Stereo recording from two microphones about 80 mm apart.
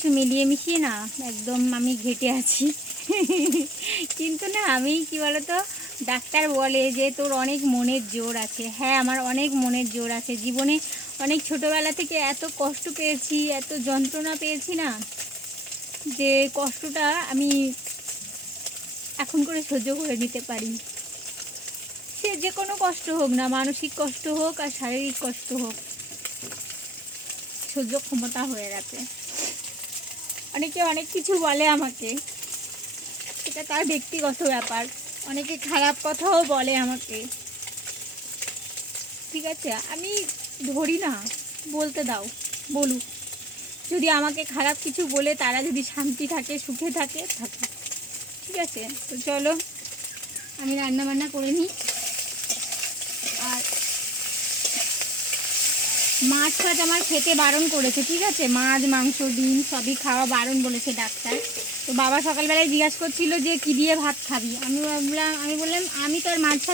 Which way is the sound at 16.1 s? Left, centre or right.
Right.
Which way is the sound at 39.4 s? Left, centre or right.
Right.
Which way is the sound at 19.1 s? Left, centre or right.
Right.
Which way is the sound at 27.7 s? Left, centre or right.
Right.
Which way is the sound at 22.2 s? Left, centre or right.
Right.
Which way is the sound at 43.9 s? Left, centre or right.
Right.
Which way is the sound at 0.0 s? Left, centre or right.
Right.